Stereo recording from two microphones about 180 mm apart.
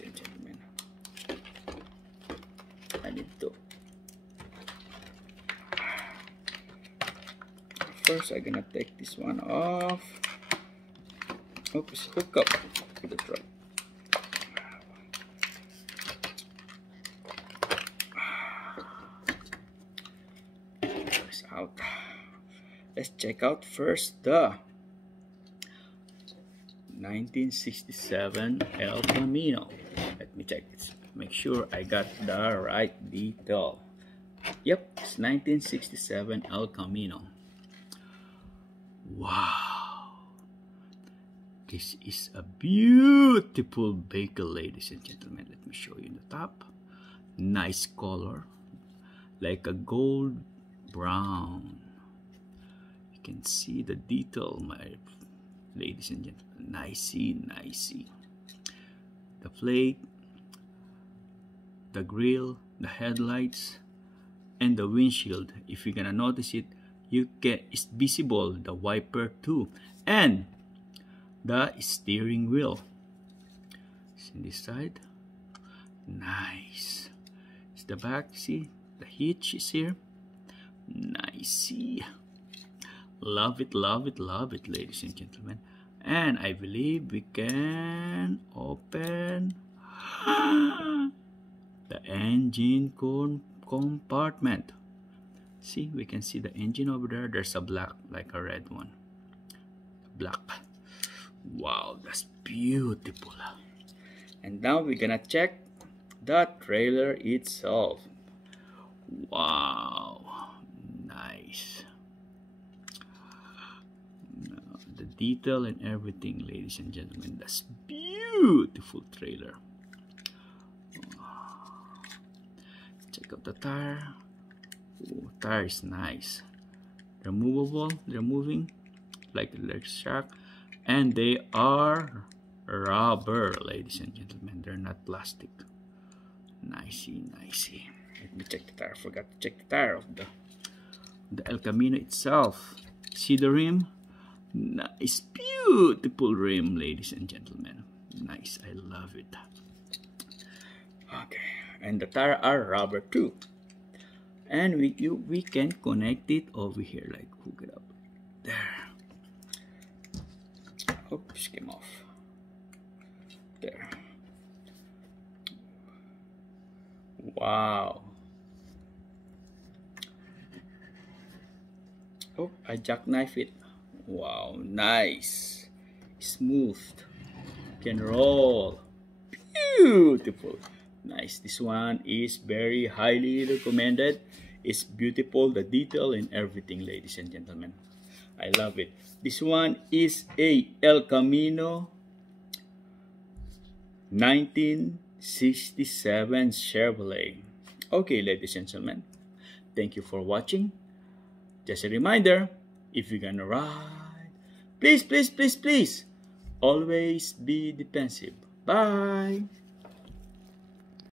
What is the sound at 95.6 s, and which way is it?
Speech, 5° left (ahead or behind).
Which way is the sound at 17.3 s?
Centre (ahead or behind).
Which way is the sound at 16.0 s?
Centre (ahead or behind).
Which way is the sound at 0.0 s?
Centre (ahead or behind).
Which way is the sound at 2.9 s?
Centre (ahead or behind).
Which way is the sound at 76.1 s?
Centre (ahead or behind).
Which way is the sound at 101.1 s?
Centre (ahead or behind).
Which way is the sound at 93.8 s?
Centre (ahead or behind).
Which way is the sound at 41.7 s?
Centre (ahead or behind).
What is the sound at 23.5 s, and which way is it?
Speech, centre (ahead or behind).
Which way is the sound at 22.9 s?
Centre (ahead or behind).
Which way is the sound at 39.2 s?
Centre (ahead or behind).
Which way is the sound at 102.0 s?
Centre (ahead or behind).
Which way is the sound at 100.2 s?
Centre (ahead or behind).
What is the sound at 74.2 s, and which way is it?
Speech, centre (ahead or behind).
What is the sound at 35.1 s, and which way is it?
Speech, 5° left (ahead or behind).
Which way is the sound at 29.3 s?
5° left (ahead or behind).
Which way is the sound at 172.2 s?
Centre (ahead or behind).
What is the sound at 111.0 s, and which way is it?
Music, centre (ahead or behind).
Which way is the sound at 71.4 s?
Centre (ahead or behind).